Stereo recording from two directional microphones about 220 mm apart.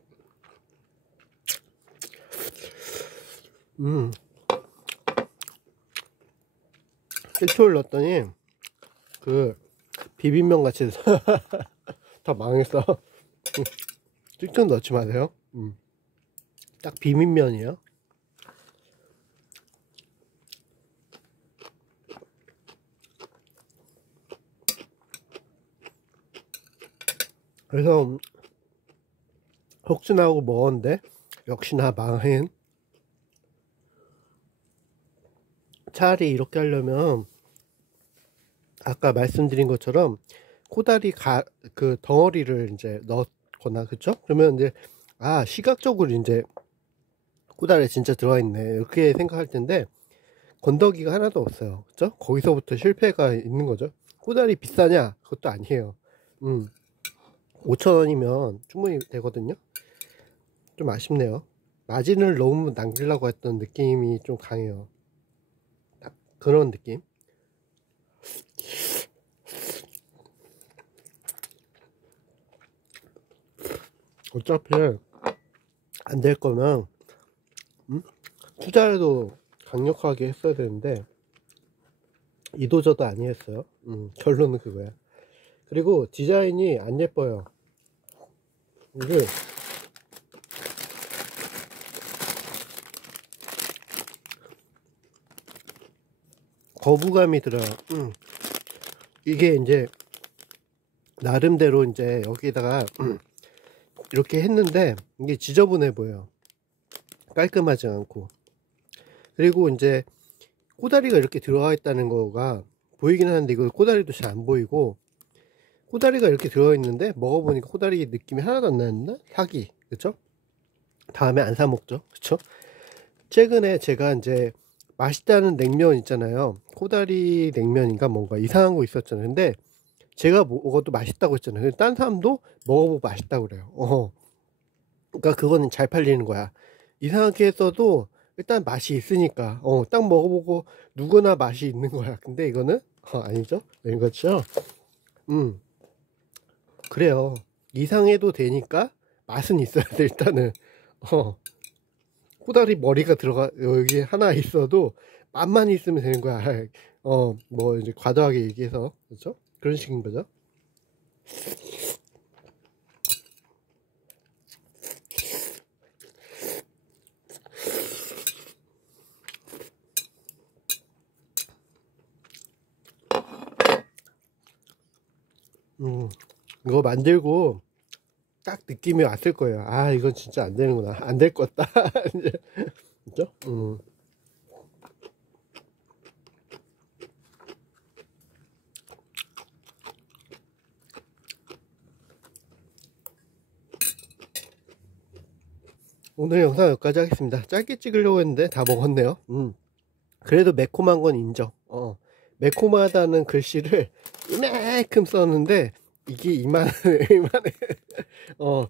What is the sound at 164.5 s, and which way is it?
Crunch, 40° right (ahead or behind).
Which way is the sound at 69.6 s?
45° right (ahead or behind).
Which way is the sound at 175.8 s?
45° right (ahead or behind).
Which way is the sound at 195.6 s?
30° right (ahead or behind).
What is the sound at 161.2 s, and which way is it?
Scrape, 45° right (ahead or behind).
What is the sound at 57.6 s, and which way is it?
Speech, 40° right (ahead or behind).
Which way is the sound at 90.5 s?
5° left (ahead or behind).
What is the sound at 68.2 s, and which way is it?
Crunch, 45° right (ahead or behind).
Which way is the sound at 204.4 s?
35° right (ahead or behind).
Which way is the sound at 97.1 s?
40° right (ahead or behind).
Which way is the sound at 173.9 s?
45° right (ahead or behind).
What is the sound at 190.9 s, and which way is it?
Biting, 30° right (ahead or behind).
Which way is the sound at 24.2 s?
30° right (ahead or behind).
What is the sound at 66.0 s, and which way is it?
Speech, 40° right (ahead or behind).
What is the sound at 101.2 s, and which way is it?
Speech, 40° right (ahead or behind).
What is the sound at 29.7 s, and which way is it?
Speech, 40° right (ahead or behind).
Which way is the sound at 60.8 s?
40° right (ahead or behind).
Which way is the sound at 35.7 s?
40° right (ahead or behind).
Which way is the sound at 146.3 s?
45° right (ahead or behind).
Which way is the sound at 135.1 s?
40° right (ahead or behind).